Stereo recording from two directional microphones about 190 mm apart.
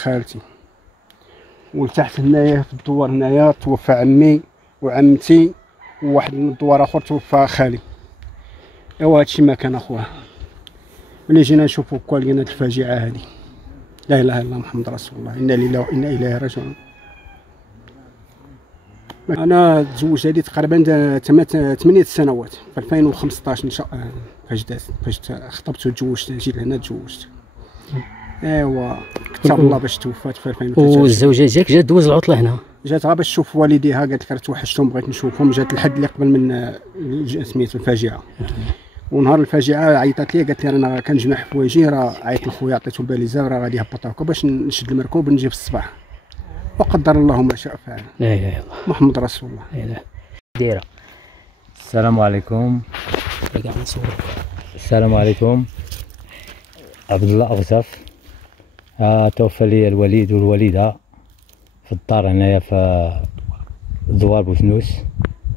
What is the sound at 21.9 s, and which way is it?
Speech, 15° right (ahead or behind).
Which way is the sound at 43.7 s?
10° right (ahead or behind).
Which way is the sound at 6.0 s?
5° right (ahead or behind).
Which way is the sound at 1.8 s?
10° right (ahead or behind).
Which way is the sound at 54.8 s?
55° left (ahead or behind).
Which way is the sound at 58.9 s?
50° left (ahead or behind).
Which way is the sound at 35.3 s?
10° right (ahead or behind).